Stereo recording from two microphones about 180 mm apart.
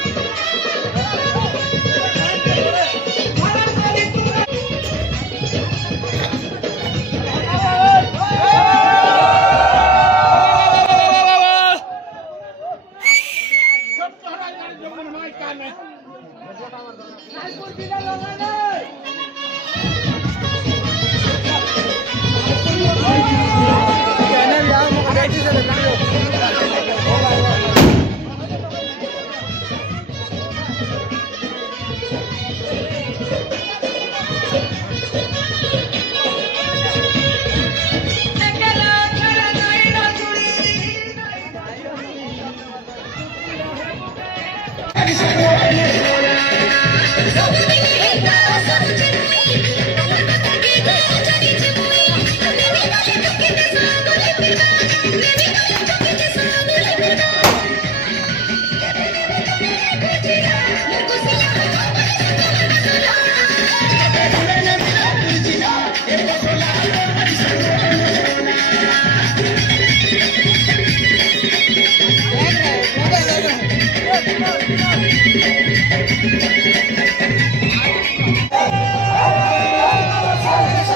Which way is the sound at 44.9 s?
70° left (ahead or behind).